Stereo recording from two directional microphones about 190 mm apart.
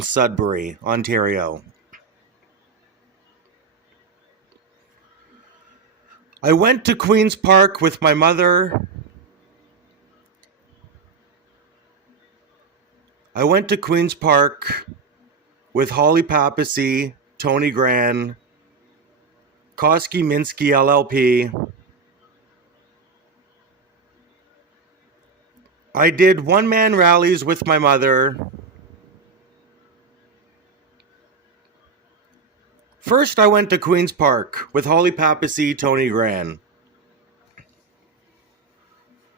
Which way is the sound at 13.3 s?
55° right (ahead or behind).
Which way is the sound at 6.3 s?
55° right (ahead or behind).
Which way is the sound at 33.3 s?
55° right (ahead or behind).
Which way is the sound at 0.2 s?
45° right (ahead or behind).